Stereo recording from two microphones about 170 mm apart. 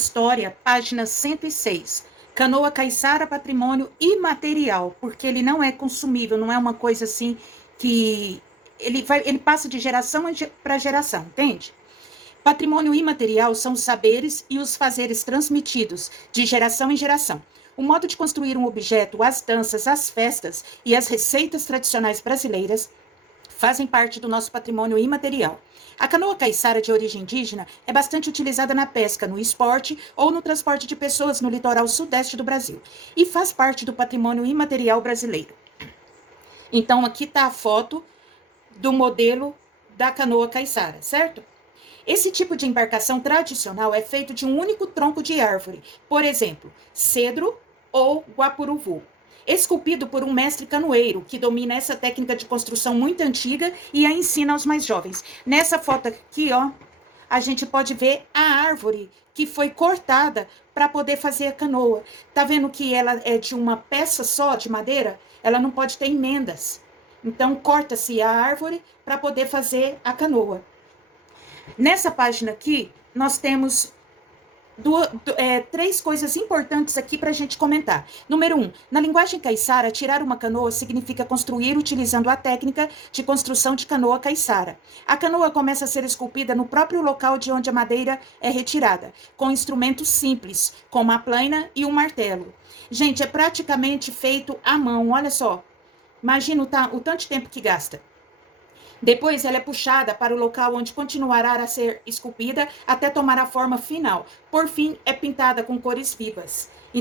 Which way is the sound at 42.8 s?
25° right (ahead or behind).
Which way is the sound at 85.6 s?
20° right (ahead or behind).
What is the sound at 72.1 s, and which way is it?
Speech, 10° right (ahead or behind).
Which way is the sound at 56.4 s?
15° right (ahead or behind).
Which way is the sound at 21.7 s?
25° right (ahead or behind).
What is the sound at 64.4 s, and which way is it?
Speech, 25° right (ahead or behind).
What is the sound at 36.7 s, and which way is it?
A woman's voice, 25° right (ahead or behind).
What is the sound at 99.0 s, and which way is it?
Speech, 25° right (ahead or behind).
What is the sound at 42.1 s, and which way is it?
A woman's voice, 25° right (ahead or behind).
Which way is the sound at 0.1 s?
20° right (ahead or behind).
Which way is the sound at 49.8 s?
30° right (ahead or behind).